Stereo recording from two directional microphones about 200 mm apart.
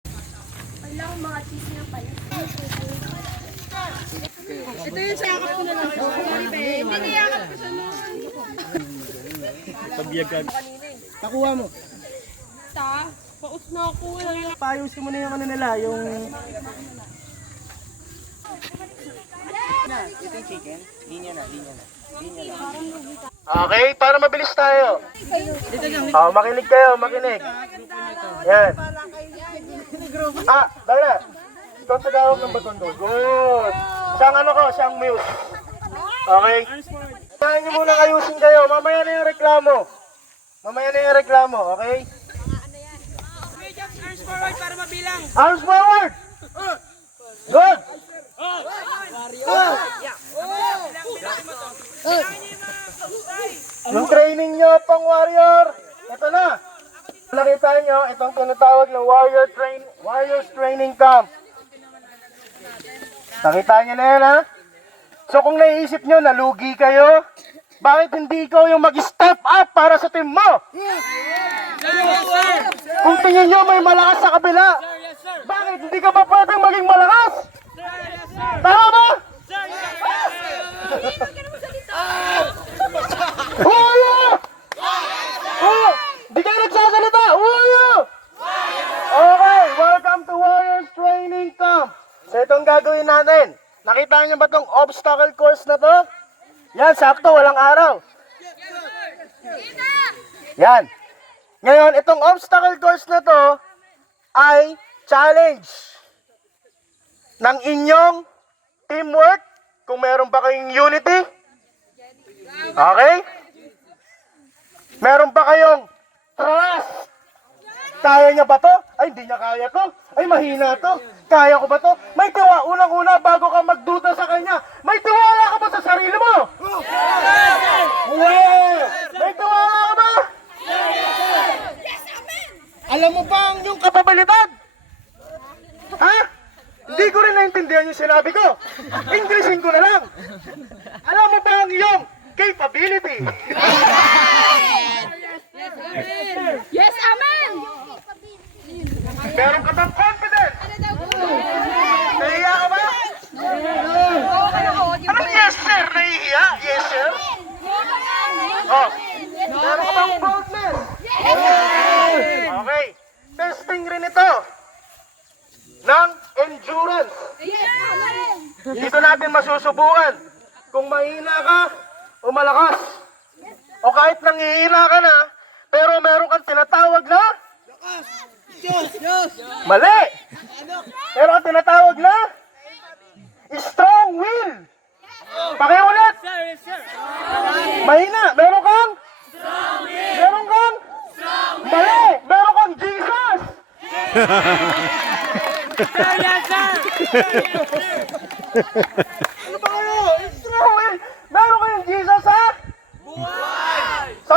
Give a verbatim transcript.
Wala akong mga cheese na pala. Ito yung sayakap ko na lang. Hindi niyakap ko siya noon. Pabiyagag. Pakuha mo. Ta? Paus na ako. Paayusin mo na yung ano nila, yung... Ito yung chicken. Linya na, linya na. Linya na. Okay, para mabilis tayo. Oh, makinig kayo, makinig. Yan. Ah, dala. Ito ang tagawag ng baton doon. Good. Siyang ano ko, siyang mute. Okay. Saan nyo muna ayusin kayo. Mamaya na yung reklamo. Mamaya na yung reklamo, okay? Arms forward para mabilang. Arms forward! Good! Yung training nyo pang warrior, ito na. Nakita nyo, itong tinatawag ng warrior train, warriors training camp. Nakita nyo na yan, ha? So kung naiisip nyo, nalugi kayo, bakit hindi ikaw yung mag-step up para sa team mo? Kung tingin nyo may malakas sa kabila, bakit hindi ka pa pwedeng maging malakas? Tama ba? Uyo! Oh! Di kayo nagsasalita! Uyo! Okay, welcome to Warriors Training Camp. So itong gagawin natin. Nakita niyo ba itong obstacle course na to? Yan, sakto, walang araw. Yan. Ngayon, itong obstacle course na to ay challenge ng inyong teamwork, kung meron pa kayong unity. Okay? Meron pa kayong trust. Kaya niya ba to? Ay, hindi niya kaya to. Ay, mahina to. Kaya ko ba to? May tiwala. Unang-una, bago ka magduda sa kanya, may tiwala ka ba sa sarili mo? Yeah! May tiwala ka ba? Alam mo ba ang yung kapabilidad? Ha? Hindi ko rin naintindihan yung sinabi ko. Englishin ko na lang. Alam mo ba ang iyong capability? Yes, amen! Meron ka bang confidence? Nahiya ka ba? Anong yes, sir? Nahiya? Yes, sir? Oh. Meron ka bang boldness? Okay. Testing rin ito ng endurance. Dito natin masusubukan kung mahina ka o malakas. O kahit nanghihina ka na, pero meron kang tinatawag na mali! Meron kang tinatawag na strong will. Pakiulit! Mahina, meron kang meron kang mali! Meron kang Jesus! Ano ba kayo? Strong will! Meron kayong Jesus, ha? Buhay!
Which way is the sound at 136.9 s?
55° right (ahead or behind).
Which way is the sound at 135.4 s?
15° left (ahead or behind).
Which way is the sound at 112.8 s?
5° right (ahead or behind).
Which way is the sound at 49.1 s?
25° left (ahead or behind).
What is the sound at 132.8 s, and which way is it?
A man's voice, 30° right (ahead or behind).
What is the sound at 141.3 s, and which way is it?
A man's voice, 35° right (ahead or behind).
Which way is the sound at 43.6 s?
5° right (ahead or behind).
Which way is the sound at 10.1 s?
45° left (ahead or behind).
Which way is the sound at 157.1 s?
35° right (ahead or behind).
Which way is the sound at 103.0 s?
5° left (ahead or behind).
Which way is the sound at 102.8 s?
5° right (ahead or behind).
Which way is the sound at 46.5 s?
10° left (ahead or behind).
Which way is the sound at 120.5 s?
20° right (ahead or behind).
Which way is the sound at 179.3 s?
25° right (ahead or behind).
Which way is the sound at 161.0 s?
45° right (ahead or behind).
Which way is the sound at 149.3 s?
40° right (ahead or behind).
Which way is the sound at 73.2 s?
30° right (ahead or behind).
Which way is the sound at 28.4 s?
10° right (ahead or behind).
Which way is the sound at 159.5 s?
30° left (ahead or behind).